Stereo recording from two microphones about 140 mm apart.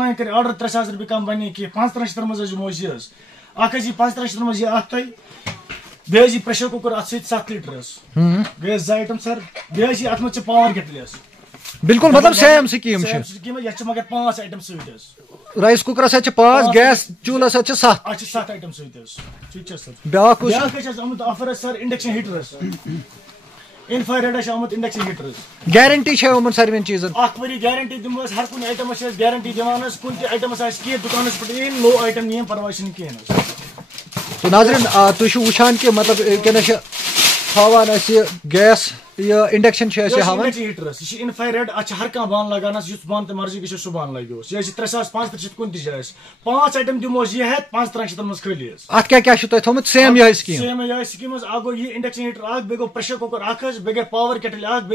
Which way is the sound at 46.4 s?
5° right (ahead or behind).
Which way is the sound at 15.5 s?
10° right (ahead or behind).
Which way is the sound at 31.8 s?
5° right (ahead or behind).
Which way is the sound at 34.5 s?
5° right (ahead or behind).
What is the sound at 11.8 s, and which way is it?
Speech, 10° right (ahead or behind).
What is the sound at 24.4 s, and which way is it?
A man's voice, 5° right (ahead or behind).